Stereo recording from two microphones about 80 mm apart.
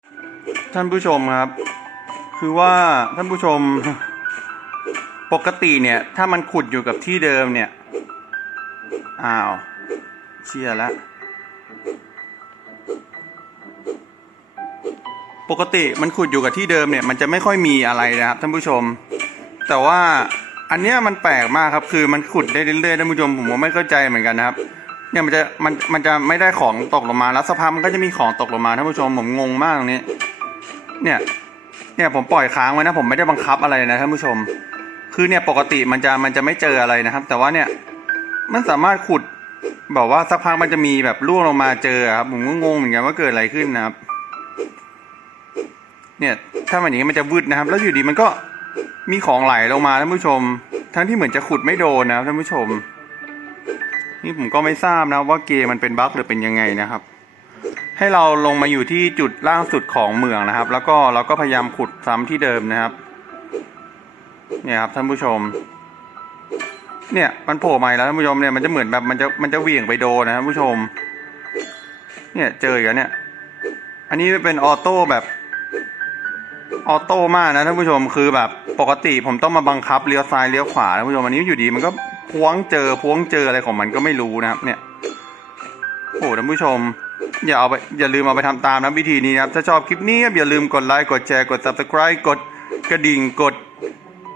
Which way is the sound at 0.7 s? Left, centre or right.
Left.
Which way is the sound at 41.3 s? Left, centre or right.
Left.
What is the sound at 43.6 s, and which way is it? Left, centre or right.
Speech, centre.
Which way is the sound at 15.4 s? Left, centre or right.
Left.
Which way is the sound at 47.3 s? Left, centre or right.
Centre.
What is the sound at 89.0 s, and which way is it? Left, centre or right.
A man's voice, left.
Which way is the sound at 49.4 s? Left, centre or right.
Centre.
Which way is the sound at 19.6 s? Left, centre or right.
Centre.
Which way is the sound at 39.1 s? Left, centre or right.
Left.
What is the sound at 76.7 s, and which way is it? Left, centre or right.
Speech, left.